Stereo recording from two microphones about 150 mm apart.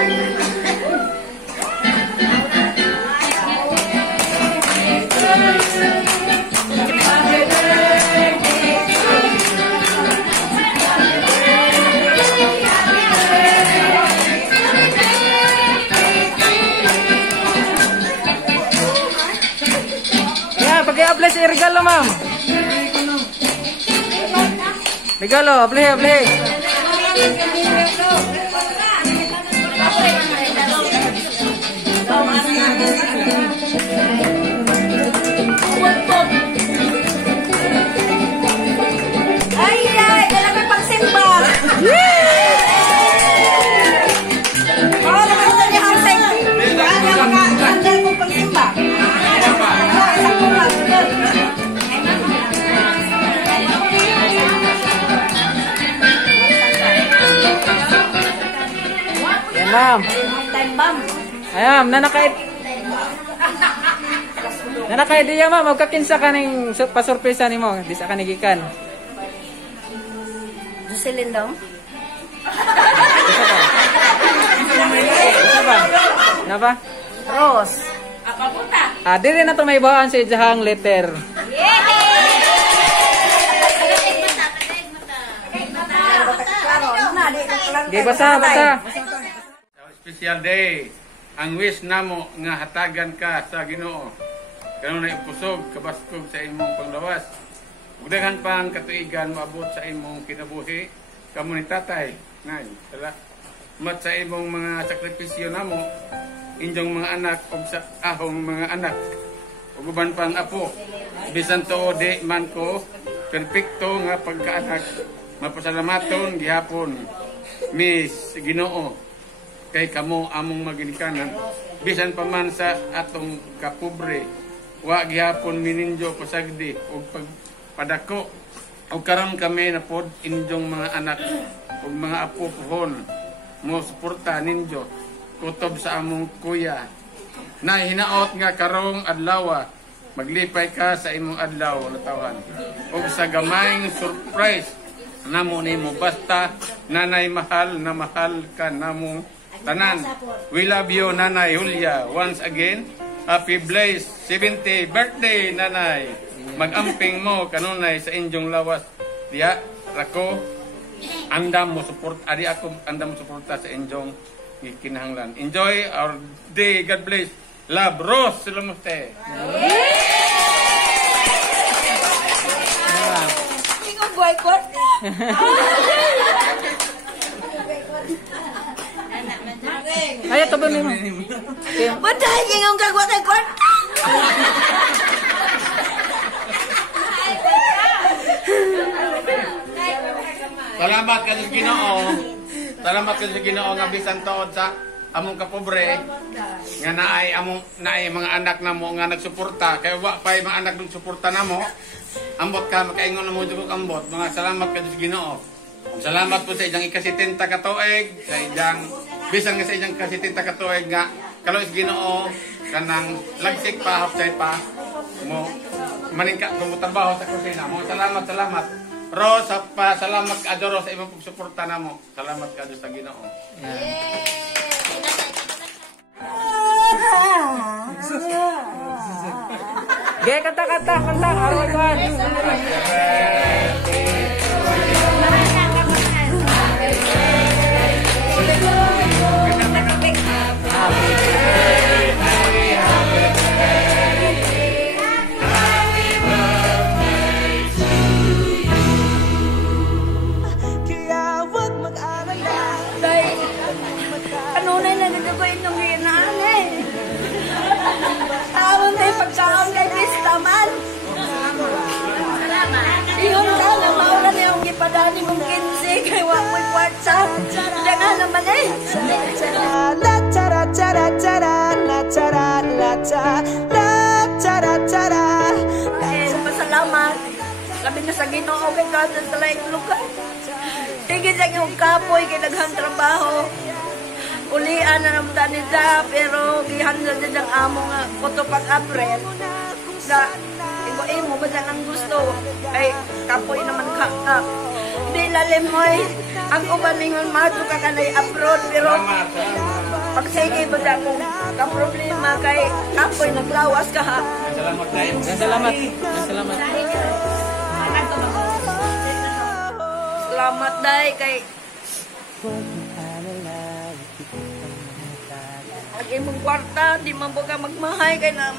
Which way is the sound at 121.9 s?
15° left (ahead or behind).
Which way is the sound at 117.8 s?
20° left (ahead or behind).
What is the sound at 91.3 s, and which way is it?
Speech, 5° left (ahead or behind).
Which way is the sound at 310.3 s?
Centre (ahead or behind).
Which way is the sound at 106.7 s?
15° left (ahead or behind).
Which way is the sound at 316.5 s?
Centre (ahead or behind).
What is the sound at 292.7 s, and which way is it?
A woman's voice, centre (ahead or behind).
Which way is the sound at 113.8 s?
20° left (ahead or behind).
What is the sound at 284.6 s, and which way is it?
A woman's voice, centre (ahead or behind).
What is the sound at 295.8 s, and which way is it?
Speech, centre (ahead or behind).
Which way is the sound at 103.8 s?
20° left (ahead or behind).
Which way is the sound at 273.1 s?
Centre (ahead or behind).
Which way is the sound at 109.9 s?
20° left (ahead or behind).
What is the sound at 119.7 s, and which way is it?
A man's voice, 20° left (ahead or behind).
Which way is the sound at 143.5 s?
15° left (ahead or behind).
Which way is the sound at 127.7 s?
10° left (ahead or behind).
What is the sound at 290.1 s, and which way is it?
A woman's voice, centre (ahead or behind).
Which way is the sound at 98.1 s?
15° left (ahead or behind).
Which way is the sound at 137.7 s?
25° left (ahead or behind).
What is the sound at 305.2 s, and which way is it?
Speech, centre (ahead or behind).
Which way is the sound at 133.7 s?
15° left (ahead or behind).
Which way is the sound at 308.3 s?
Centre (ahead or behind).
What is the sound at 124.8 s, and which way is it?
A man's voice, 5° left (ahead or behind).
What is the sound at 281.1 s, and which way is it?
A woman's voice, centre (ahead or behind).